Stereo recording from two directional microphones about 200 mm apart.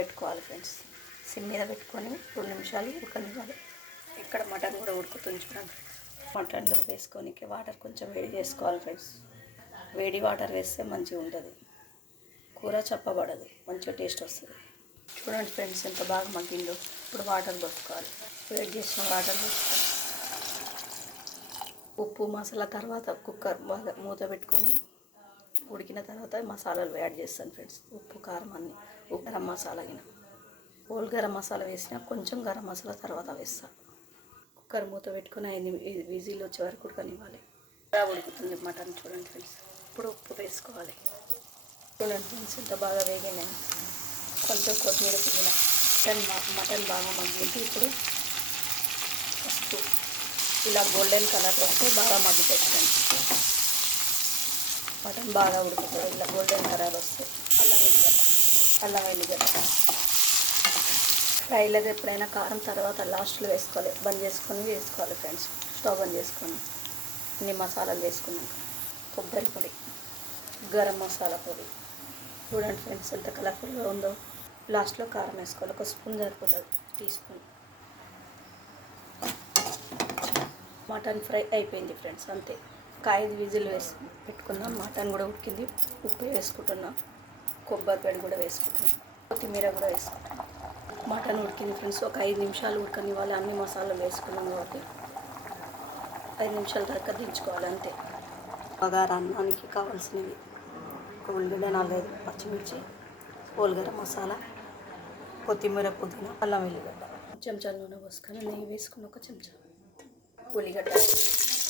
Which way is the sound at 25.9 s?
20° left (ahead or behind).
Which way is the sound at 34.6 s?
20° right (ahead or behind).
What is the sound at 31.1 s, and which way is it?
Speech, 20° left (ahead or behind).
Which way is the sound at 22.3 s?
20° left (ahead or behind).